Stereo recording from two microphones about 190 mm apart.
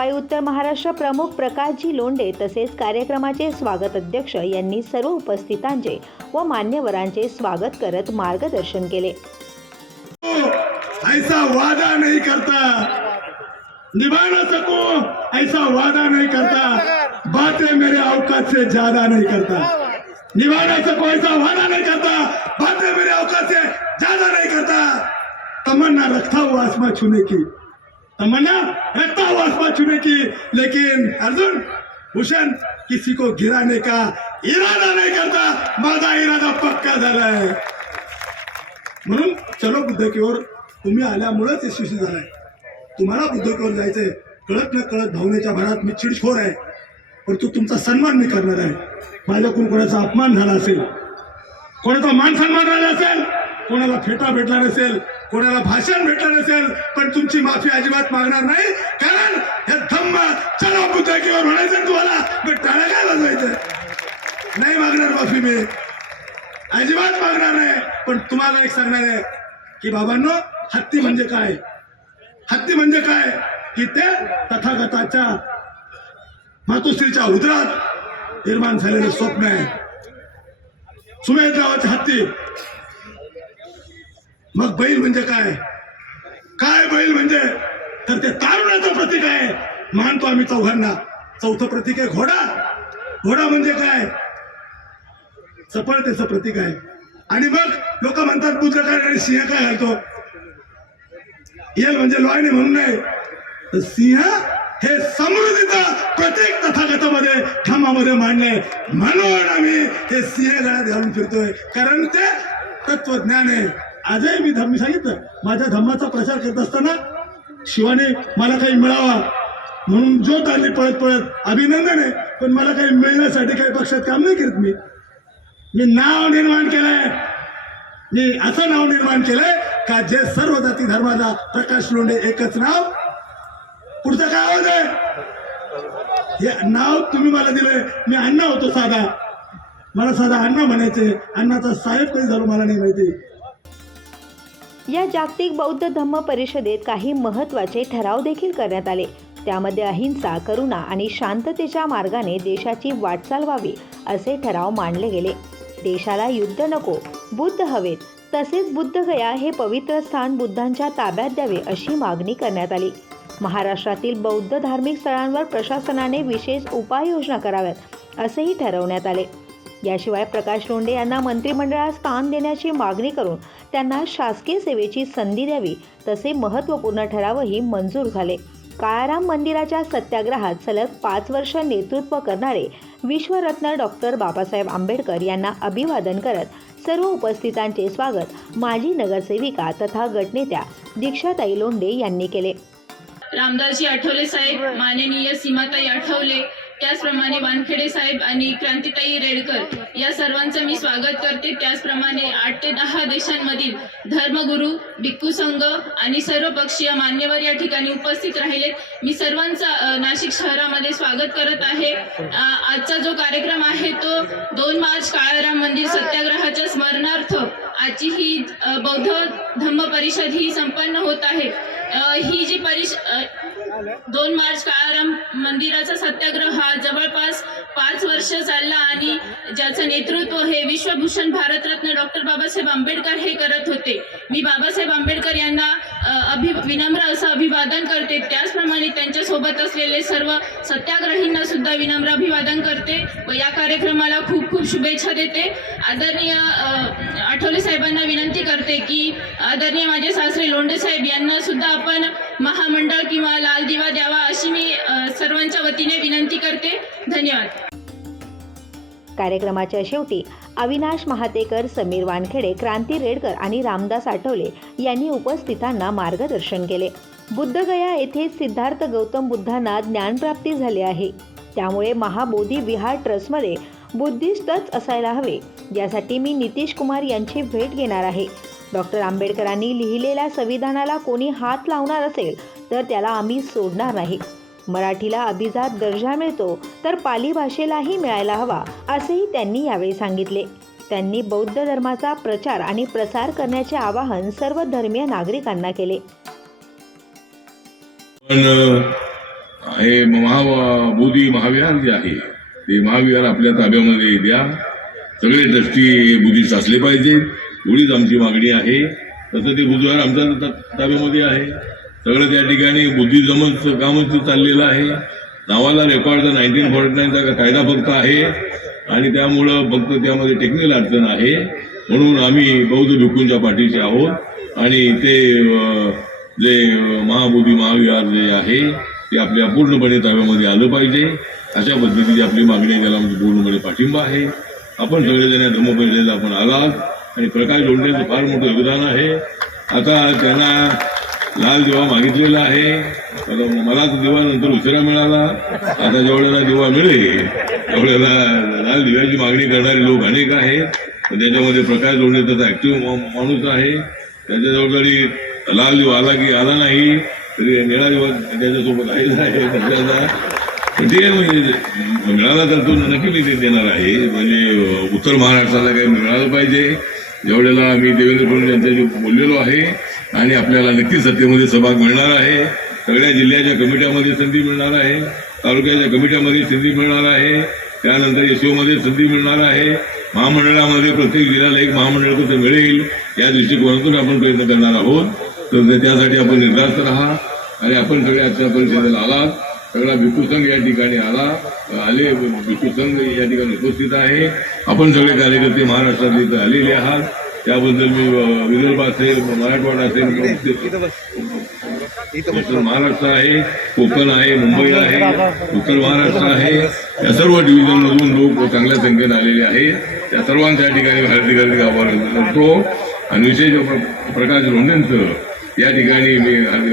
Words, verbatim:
उत्तर महाराष्ट्र प्रमुख प्रकाशजी लोंढे तसेच कार्यक्रमाचे स्वागत अध्यक्ष यांनी सर्व उपस्थितांचे व मान्यवरांचे स्वागत करत मार्गदर्शन केले। ऐसा वादा नहीं करता, निभा ना सको ऐसा वादा नहीं करता, बातें मेरे औकात से ज्यादा नहीं करता। निभा ना सको ऐसा वादा नहीं करता, बातें मेरे औकात से ज्यादा नहीं करता। तमन्ना रखता हुआ आसमां छूने की, तमन्ना रखता हुआ आसमां छूने की, लेकिन अर्जुन भूषण किसी को गिराने का इरादा नहीं करता। माझा इरादा पक्का झाला है। म्हणून चलो बुद्ध की ओर तुम्ही आल्यामुळेच यशस्वी झालाय। तुम्हाला बुद्ध की ओर जायचंय, कळत न कळत भावनेच्या भरात मी चिडखोर आहे, परंतु तुमचा सन्मान मी करणार आहे। माझ्याकडून कोणाचा अपमान झाला असेल, कोणाचा मान सन्मान झाला असेल, कोणाला फेटा भेटला नसेल, कोणाला भाषण भेटलं नसेल, पण तुमची माफी अजिबात मागणार नाही। कारण हे धम्म चलो बुद्ध की ओर म्हणायचं तुम्हाला, पण टाळ्या काय वाजवायचं नाही। मागणार माफी मी अजिबात मागणार नाही, पण तुम्हाला एक सांगणार आहे की बाबांनो, हत्ती म्हणजे काय, हत्ती म्हणजे काय की ते तथागताच्या मातोश्रीच्या उदरात निर्माण झालेलं स्वप्न आहे। सुमेध नावाचे हत्ती। मग बैल म्हणजे काय, काय बैल म्हणजे तर ते तारुण्याचं प्रतीक आहे। मानतो आम्ही चौघांना। चौथं प्रतीक आहे घोडा। घोडा म्हणजे काय, सफलतेचं प्रतीक आहे। आणि मग लोक म्हणतात बुद्ध काय सिंह काय घालतो, येल म्हणजे लॉयने म्हणून नाही, तर सिंह हे समृद्धीचं प्रतीक तथागतामध्ये धम्मामध्ये मांडलंय। म्हणून आम्ही हे सिंह गळ्यात घालून फिरतोय, कारण ते तत्वज्ञान आहे। आजही मी धम्मी सांगितलं, माझ्या धम्माचा प्रचार करत असताना शिवाने मला काही मिळावा म्हणून जो तारली पळत पळत अभिनंदन आहे, पण मला काही मिळण्यासाठी काही पक्षात काम नाही करत। मी मी नाव निर्माण केलंय, मी असं नाव निर्माण केलंय का जे सर्व जाती धर्माचा प्रकाश लोंढे एकच नाव। पुढचा काय आवाज आहे, हे नाव तुम्ही मला दिलंय। मी अण्णा होतो साधा, मला साधा अण्णा म्हणायचे, अण्णाचा साहेब कधी झालो मला नाही माहिती। या जागतिक बौद्ध धम्म परिषदेत काही महत्त्वाचे ठराव देखील करण्यात आले। त्यामध्ये अहिंसा, करुणा आणि शांततेच्या मार्गाने देशाची वाटचाल व्हावी असे ठराव मांडले गेले। देशाला युद्ध नको, बुद्ध हवेत, तसेच बुद्धगया हे पवित्र स्थान बुद्धांच्या ताब्यात द्यावे अशी मागणी करण्यात आली। महाराष्ट्रातील बौद्ध धार्मिक स्थळांवर प्रशासनाने विशेष उपाययोजना कराव्यात असेही ठरवण्यात आले। याशिवाय प्रकाश लोंढे यांना मंत्रिमंडळात स्थान देण्याची मागणी करून त्यांना शासकीय सेवेची संधी द्यावी तसे महत्त्वपूर्ण ठरावही मंजूर झाले। काळाराम मंदिराच्या सत्याग्रहात सलग पाच वर्ष नेतृत्व करणारे विश्वरत्न डॉक्टर बाबासाहेब आंबेडकर यांना अभिवादन करत सर्व उपस्थितांचे स्वागत माजी नगरसेविका तथा गटनेत्या दीक्षाताई लोंढे यांनी केले। रामदासजी आठवले साहेब, माननीय सीमाताई आठवले, त्याचप्रमाणे वानखेडे साहेब आणि क्रांतिताई रेडकर या सर्वांचं मी स्वागत करते। त्याचप्रमाणे आठ ते दहा देशांमधील धर्मगुरू, भिक्खू संघ आणि सर्व पक्षीय मान्यवर या ठिकाणी उपस्थित राहिलेत। मी सर्वांचं नाशिक शहरामध्ये स्वागत करत आहे। आजचा जो कार्यक्रम आहे तो दोन मार्च काळाराम मंदिर सत्याग्रहाच्या स्मरणार्थ आजची ही बौद्ध धम्म परिषद ही संपन्न होत आहे। ही जी परिष दोन मार्च काळाराम मंदिराचा सत्याग्रह हा जवळपास पाच वर्ष चालला आणि ज्याचं नेतृत्व हे विश्वभूषण भारतरत्न डॉक्टर बाबासाहेब आंबेडकर हे करत होते। मी बाबासाहेब आंबेडकर यांना अभि विनम्र असं अभिवादन करते, त्याचप्रमाणे त्यांच्या सोबत असलेले सर्व सत्याग्रहींना सुद्धा विनम्र अभिवादन करते व या कार्यक्रमाला खूप खूप शुभेच्छा देते। आदरणीय आठवले साहेबांना विनंती करते की आदरणीय माझे सासरे लोंढे साहेब यांना सुद्धा आपण महामंडळ किंवा लाल दिवा द्यावा अशी मी सर्वांच्या वतीने विनंती करते। धन्यवाद। कार्यक्रमाच्या शेवटी अविनाश महातेकर, समीर वानखेडे, क्रांती रेडकर आणि रामदास आठवले यांनी उपस्थितांना मार्गदर्शन केले। बुद्धगया येथे सिद्धार्थ गौतम बुद्धांना ज्ञानप्राप्ती झाली आहे, त्यामुळे महाबोधी विहार ट्रस्टमध्ये बुद्धिस्टच असायला हवे, यासाठी मी नितीश कुमार यांची भेट घेणार आहे। डॉक्टर आंबेडकरांनी लिहिलेल्या संविधानाला कोणी हात लावणार असेल तर त्याला आम्ही सोडणार नाही। मराठीला अभिजात दर्जा मिळतो तर पाली भाषेलाही मिळायला हवा असेही त्यांनी यावेळी सांगितले। त्यांनी बौद्ध धर्माचा प्रचार आणि प्रसार करण्याचे आवाहन सर्व धर्मीय नागरिकांना केले। हे महाबोधी महाविहार जे आहे ते महाविहार आपल्या ताब्यामध्ये द्या, सगळे ट्रस्टी बुद्धिस्ट असले पाहिजेत, एवढीच आमची मागणी आहे। तसं ते बुधवार आमच्या ताब्यामध्ये आहे, सगळं त्या ठिकाणी बुद्धिझमच कामच चाललेलं आहे। नावाला रेकॉर्डचा नाईन्टीन फोर्टी नाईनचा कायदा फक्त आहे आणि त्यामुळं फक्त त्यामध्ये टेक्निकल अडचण आहे, म्हणून आम्ही बौद्ध भिक्खूंच्या पाठीशी आहोत आणि ते जे महाबोधी महाविहार जे आहे ते आपल्या पूर्णपणे ताब्यामध्ये आलं पाहिजे, अशा पद्धतीची आपली मागणी आहे, त्याला आमची पूर्णपणे पाठिंबा आहे। आपण सगळेजण या धर्मपरिषदेला आपण आलात आणि प्रकाश लोंढेंचं फार मोठं योगदान आहे। आता त्यांना लाल दिवा मागितलेला आहे, मला तो दिवा नंतर उशिरा मिळाला, आता जेवढ्याला दिवा मिळेल तेवढ्याला लाल दिव्याची मागणी करणारे लोक अनेक आहेत। त्याच्यामध्ये प्रकाश लोंढे त्याचा ऍक्टिव्ह माणूस आहे, त्याच्याजवळ जरी लाल दिवा आला की आला नाही तरी निळा दिवा त्याच्यासोबत आलेला आहे, त्याच्याचा ते म्हणजे मिळाला तर तो नक्की मी ते देणार आहे। म्हणजे उत्तर महाराष्ट्राला काही मिळालं पाहिजे, जेवढ्याला मी देवेंद्र फडणवीस यांच्याशी बोललेलो आहे आणि आपल्याला नक्कीच सत्तेमध्ये सहभाग मिळणार आहे। सगळ्या जिल्ह्याच्या कमिट्यामध्ये संधी मिळणार आहे, तालुक्याच्या कमिट्यामध्ये संधी मिळणार आहे, त्यानंतर एसओमध्ये संधी मिळणार आहे, महामंडळामध्ये प्रत्येक जिल्ह्याला एक महामंडळ कसं मिळेल या दृष्टिकोनातून आपण प्रयत्न करणार आहोत। तर त्यासाठी आपण निर्धास्त राहा आणि आपण सगळ्या आजच्या परिषदेला आलात, सगळा भिक्खू संघ या ठिकाणी आला आले भिक्खू संघ या ठिकाणी उपस्थित आहे, आपण सगळे कार्यकर्ते महाराष्ट्रात इथं आलेले आहात, त्याबद्दल मी विदर्भ असेल, मराठवाडा असेल, महाराष्ट्र आहे, कोकण आहे, मुंबई आहे, उत्तर महाराष्ट्र आहे, या सर्व डिव्हिजनमधून लोक चांगल्या संख्येने आलेले आहेत, त्या सर्वांच्या ठिकाणी भारतीय हार्दिक आभार करतो आणि विशेष प्रकाश लोंढेंचं या ठिकाणी मी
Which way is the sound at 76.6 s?
40° left (ahead or behind).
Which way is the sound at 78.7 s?
45° left (ahead or behind).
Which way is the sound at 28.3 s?
40° left (ahead or behind).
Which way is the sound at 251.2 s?
40° left (ahead or behind).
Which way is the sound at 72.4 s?
40° left (ahead or behind).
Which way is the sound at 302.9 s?
35° left (ahead or behind).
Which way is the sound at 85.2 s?
40° left (ahead or behind).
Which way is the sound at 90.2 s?
40° left (ahead or behind).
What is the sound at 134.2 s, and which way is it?
A man's voice, 45° left (ahead or behind).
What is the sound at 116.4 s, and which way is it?
A man's voice, 45° left (ahead or behind).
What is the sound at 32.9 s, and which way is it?
A man's voice, 40° left (ahead or behind).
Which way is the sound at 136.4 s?
40° left (ahead or behind).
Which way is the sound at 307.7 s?
30° left (ahead or behind).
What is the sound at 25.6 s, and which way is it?
A man's voice, 40° left (ahead or behind).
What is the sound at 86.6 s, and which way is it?
Speech, 40° left (ahead or behind).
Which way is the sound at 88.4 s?
40° left (ahead or behind).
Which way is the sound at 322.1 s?
30° left (ahead or behind).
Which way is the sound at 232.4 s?
40° left (ahead or behind).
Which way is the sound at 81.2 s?
45° left (ahead or behind).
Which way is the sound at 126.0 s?
45° left (ahead or behind).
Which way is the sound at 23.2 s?
45° left (ahead or behind).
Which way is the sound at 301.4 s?
30° left (ahead or behind).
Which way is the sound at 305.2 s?
35° left (ahead or behind).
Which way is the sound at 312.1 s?
30° left (ahead or behind).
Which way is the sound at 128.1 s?
45° left (ahead or behind).